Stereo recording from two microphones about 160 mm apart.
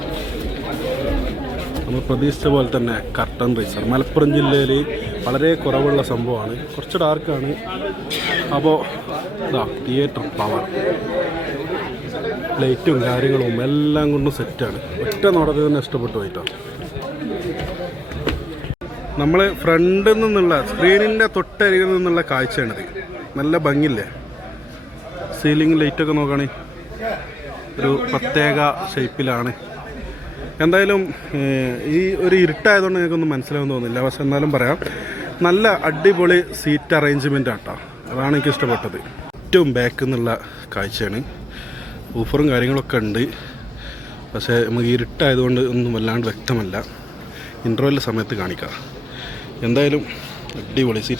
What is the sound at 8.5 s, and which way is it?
A man's voice, 35° right (ahead or behind).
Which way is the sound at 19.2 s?
10° right (ahead or behind).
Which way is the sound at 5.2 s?
25° right (ahead or behind).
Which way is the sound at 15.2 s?
25° right (ahead or behind).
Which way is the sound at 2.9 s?
25° right (ahead or behind).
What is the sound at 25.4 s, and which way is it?
Speech, 10° right (ahead or behind).